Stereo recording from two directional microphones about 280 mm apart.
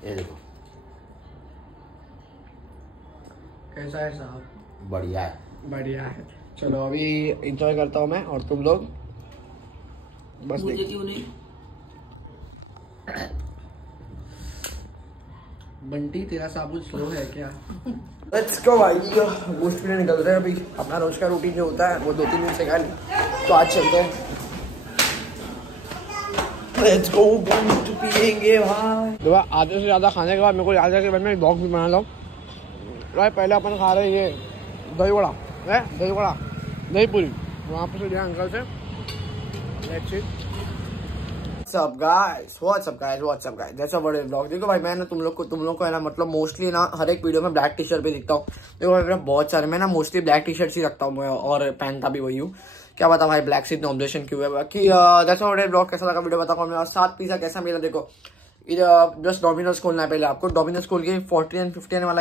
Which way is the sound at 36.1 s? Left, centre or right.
Centre.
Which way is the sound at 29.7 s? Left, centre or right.
Centre.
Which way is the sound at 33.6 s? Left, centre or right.
Left.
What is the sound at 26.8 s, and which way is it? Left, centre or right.
A man's voice, centre.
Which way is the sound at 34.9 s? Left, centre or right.
Centre.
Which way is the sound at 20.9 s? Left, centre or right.
Centre.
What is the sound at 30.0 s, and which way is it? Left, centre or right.
A man's voice, centre.